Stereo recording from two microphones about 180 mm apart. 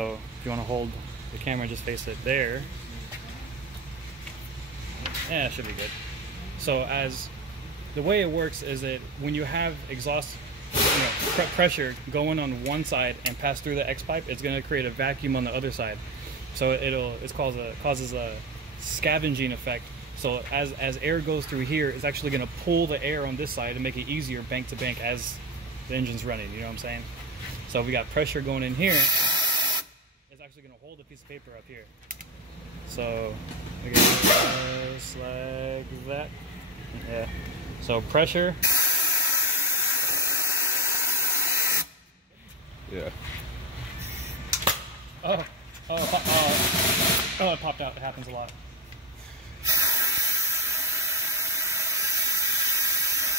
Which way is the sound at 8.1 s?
65° right (ahead or behind).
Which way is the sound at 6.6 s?
65° right (ahead or behind).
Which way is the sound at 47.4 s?
50° right (ahead or behind).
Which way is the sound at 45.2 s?
55° right (ahead or behind).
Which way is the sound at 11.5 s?
60° right (ahead or behind).